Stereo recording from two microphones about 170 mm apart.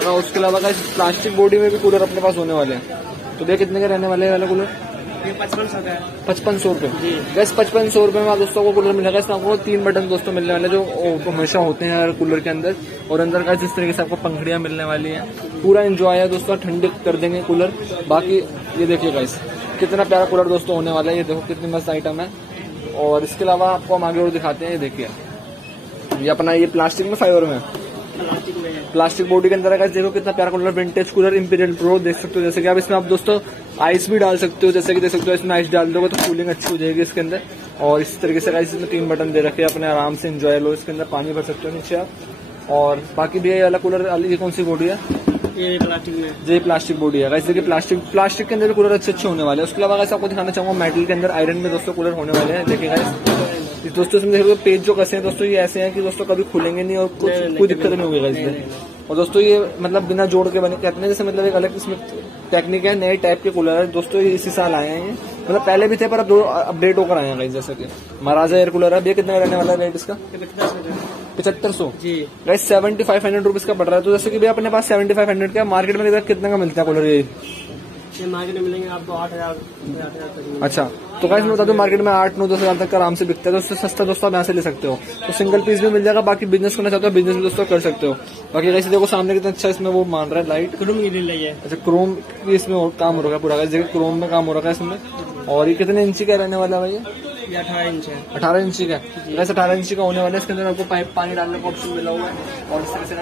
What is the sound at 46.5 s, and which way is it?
A man's voice, 5° left (ahead or behind).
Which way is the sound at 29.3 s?
10° left (ahead or behind).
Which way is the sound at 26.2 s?
10° left (ahead or behind).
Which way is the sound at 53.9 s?
15° left (ahead or behind).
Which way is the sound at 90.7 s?
50° left (ahead or behind).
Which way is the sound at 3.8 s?
10° left (ahead or behind).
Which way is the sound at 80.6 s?
10° left (ahead or behind).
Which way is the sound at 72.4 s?
10° left (ahead or behind).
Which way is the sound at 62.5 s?
20° left (ahead or behind).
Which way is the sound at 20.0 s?
5° left (ahead or behind).